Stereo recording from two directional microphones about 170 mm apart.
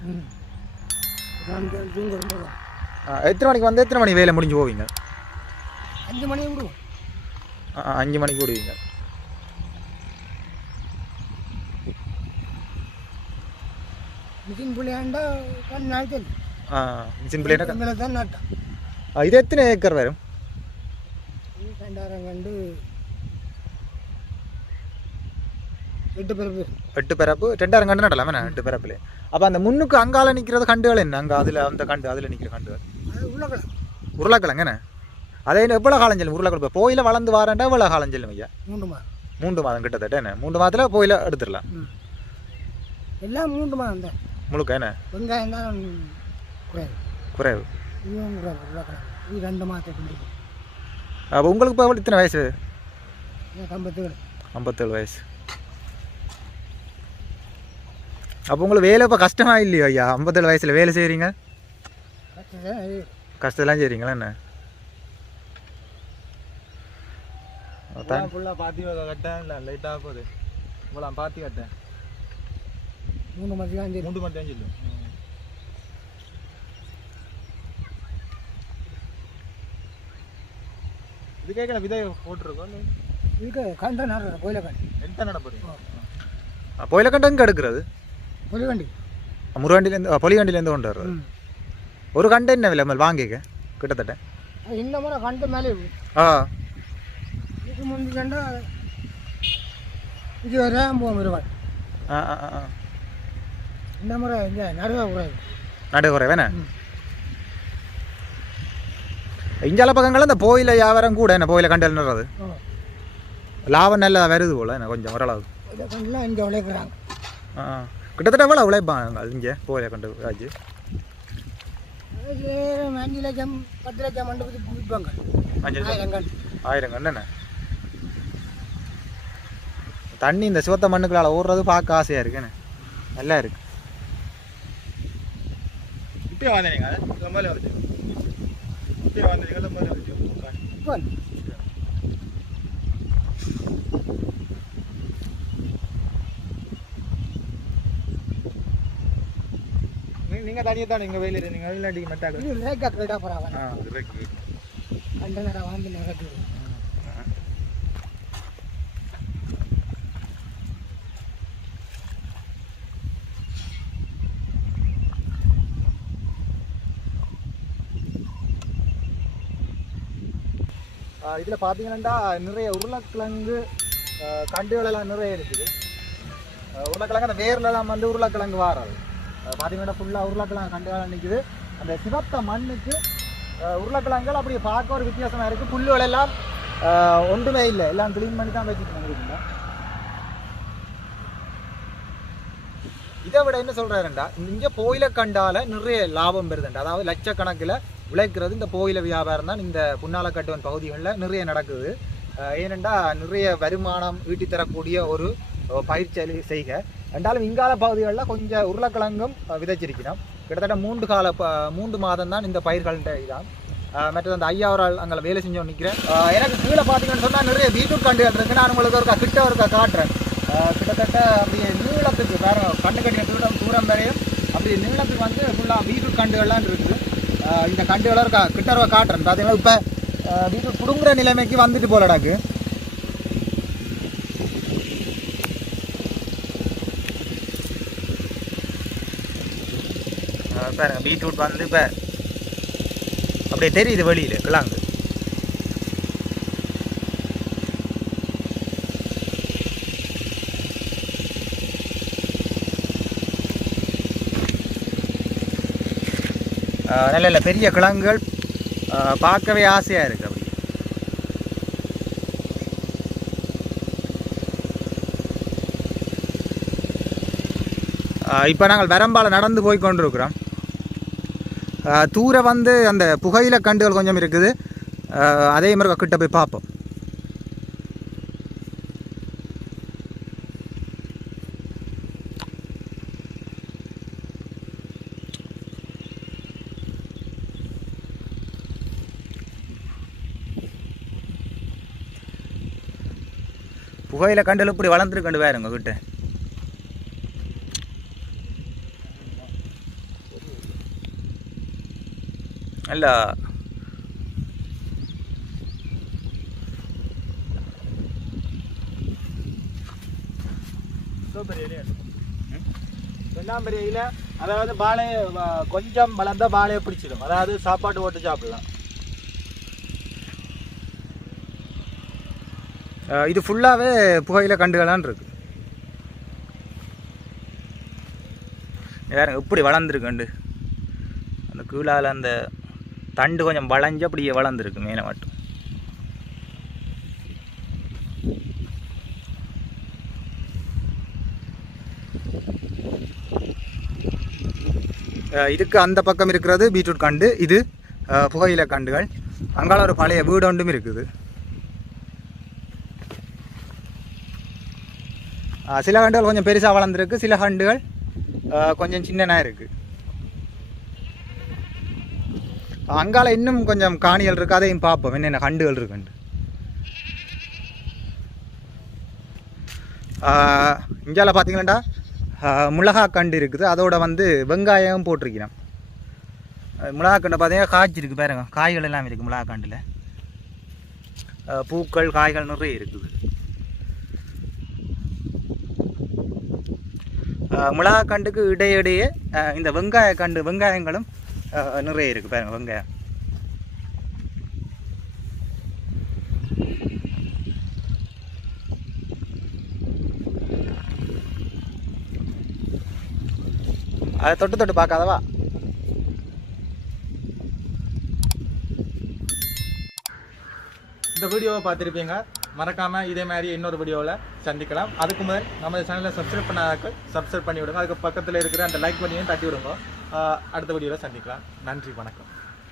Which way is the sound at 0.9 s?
Centre (ahead or behind).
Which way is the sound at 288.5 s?
30° left (ahead or behind).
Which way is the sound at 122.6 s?
10° right (ahead or behind).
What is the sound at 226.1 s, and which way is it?
Speech, 35° right (ahead or behind).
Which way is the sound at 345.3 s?
10° right (ahead or behind).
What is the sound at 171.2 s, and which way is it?
Speech, 20° right (ahead or behind).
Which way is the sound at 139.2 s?
70° right (ahead or behind).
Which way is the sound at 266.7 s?
15° left (ahead or behind).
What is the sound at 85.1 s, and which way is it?
Speech, 20° left (ahead or behind).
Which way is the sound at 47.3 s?
5° right (ahead or behind).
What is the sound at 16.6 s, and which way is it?
A man's voice, 5° right (ahead or behind).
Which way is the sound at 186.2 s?
25° right (ahead or behind).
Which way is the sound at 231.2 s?
45° right (ahead or behind).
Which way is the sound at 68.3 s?
55° left (ahead or behind).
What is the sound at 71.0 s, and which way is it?
Speech, 25° left (ahead or behind).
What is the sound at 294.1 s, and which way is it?
A man's voice, 10° right (ahead or behind).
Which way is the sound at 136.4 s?
65° right (ahead or behind).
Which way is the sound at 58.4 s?
10° right (ahead or behind).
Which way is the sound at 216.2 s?
15° right (ahead or behind).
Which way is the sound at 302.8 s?
15° right (ahead or behind).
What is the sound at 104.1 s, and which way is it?
A man's voice, 15° right (ahead or behind).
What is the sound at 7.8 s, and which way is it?
Speech, 15° right (ahead or behind).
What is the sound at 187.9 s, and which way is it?
Speech, 20° left (ahead or behind).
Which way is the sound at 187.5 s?
20° left (ahead or behind).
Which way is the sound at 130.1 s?
5° right (ahead or behind).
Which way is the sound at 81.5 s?
45° left (ahead or behind).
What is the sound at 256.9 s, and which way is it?
Speech, 5° left (ahead or behind).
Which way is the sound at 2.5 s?
20° right (ahead or behind).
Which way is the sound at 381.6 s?
10° right (ahead or behind).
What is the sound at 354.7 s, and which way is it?
Vehicle, 55° right (ahead or behind).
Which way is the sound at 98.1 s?
10° left (ahead or behind).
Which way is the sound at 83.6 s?
10° right (ahead or behind).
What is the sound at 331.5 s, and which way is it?
Speech, 5° left (ahead or behind).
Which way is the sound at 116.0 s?
25° right (ahead or behind).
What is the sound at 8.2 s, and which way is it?
A man's voice, centre (ahead or behind).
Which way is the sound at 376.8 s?
15° right (ahead or behind).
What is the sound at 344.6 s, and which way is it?
Vehicle, 90° right.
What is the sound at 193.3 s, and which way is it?
Speech, centre (ahead or behind).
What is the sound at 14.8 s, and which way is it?
A man's voice, 5° left (ahead or behind).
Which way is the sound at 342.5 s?
5° left (ahead or behind).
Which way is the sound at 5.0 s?
20° right (ahead or behind).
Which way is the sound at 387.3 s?
5° right (ahead or behind).